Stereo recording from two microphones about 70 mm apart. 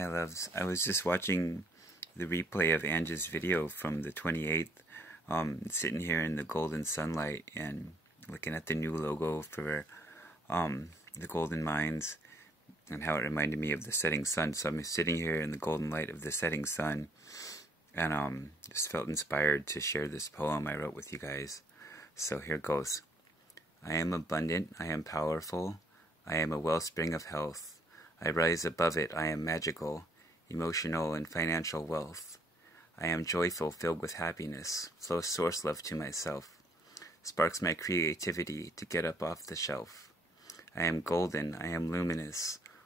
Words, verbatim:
Hi loves, I was just watching the replay of Anja's video from the twenty-eighth, um, sitting here in the golden sunlight and looking at the new logo for um, the Golden Mines and how it reminded me of the setting sun. So I'm sitting here in the golden light of the setting sun and um, just felt inspired to share this poem I wrote with you guys. So here goes. I am abundant, I am powerful, I am a wellspring of health. I rise above it, I am magical, emotional and financial wealth. I am joyful, filled with happiness, flow source love to myself. Sparks my creativity to get up off the shelf. I am golden, I am luminous,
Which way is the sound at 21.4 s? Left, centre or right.
Left.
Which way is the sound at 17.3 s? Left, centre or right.
Left.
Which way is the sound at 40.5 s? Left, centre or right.
Left.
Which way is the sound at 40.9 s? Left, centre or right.
Left.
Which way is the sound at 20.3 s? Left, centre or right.
Left.